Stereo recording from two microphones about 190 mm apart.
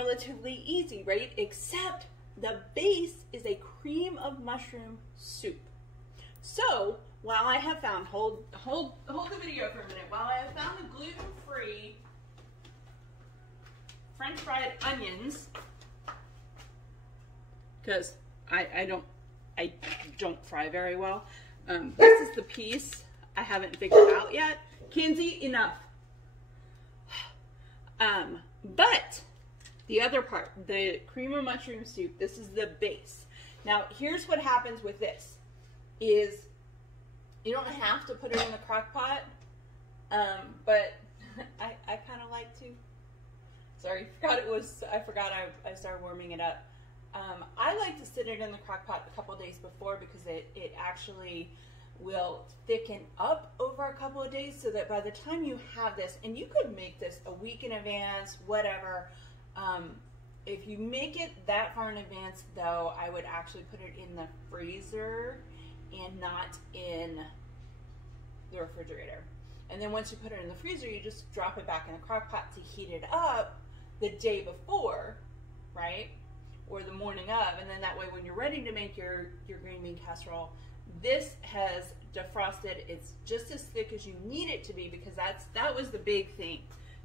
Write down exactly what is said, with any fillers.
relatively easy, right? Except the base is a cream of mushroom soup. So while I have found, hold, hold, hold the video for a minute, while I have found the gluten-free French fried onions, because I, I don't, I don't fry very well. Um, this is the piece I haven't figured out yet. Kenzie, enough. Um, but the other part, the cream of mushroom soup, this is the base. Now, here's what happens with this, is you don't have to put it in the crock pot, um, but I, I kind of like to. Sorry, forgot it was, I forgot I, I started warming it up. Um, I like to sit it in the crock pot a couple days before because it, it actually will thicken up over a couple of days so that by the time you have this, and you could make this a week in advance, whatever. Um, if you make it that far in advance though, I would actually put it in the freezer and not in the refrigerator. And then once you put it in the freezer, you just drop it back in the crock pot to heat it up the day before, right? Or the morning of, and then that way when you're ready to make your, your green bean casserole, this has defrosted. It's just as thick as you need it to be because that's that was the big thing.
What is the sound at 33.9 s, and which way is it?
Speech, 15° left (ahead or behind).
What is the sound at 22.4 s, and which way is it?
Speech, 5° left (ahead or behind).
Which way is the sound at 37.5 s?
15° left (ahead or behind).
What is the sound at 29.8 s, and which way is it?
Speech, 5° left (ahead or behind).